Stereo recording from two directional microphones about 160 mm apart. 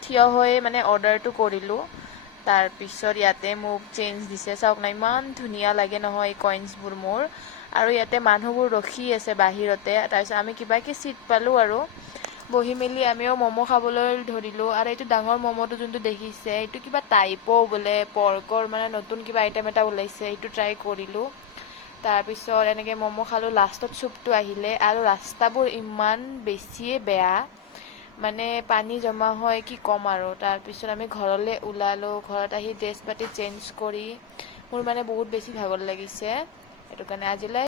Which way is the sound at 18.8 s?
35° left (ahead or behind).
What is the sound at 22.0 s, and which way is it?
A woman's voice, 45° left (ahead or behind).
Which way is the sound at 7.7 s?
45° left (ahead or behind).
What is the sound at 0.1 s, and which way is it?
A woman's voice, 35° left (ahead or behind).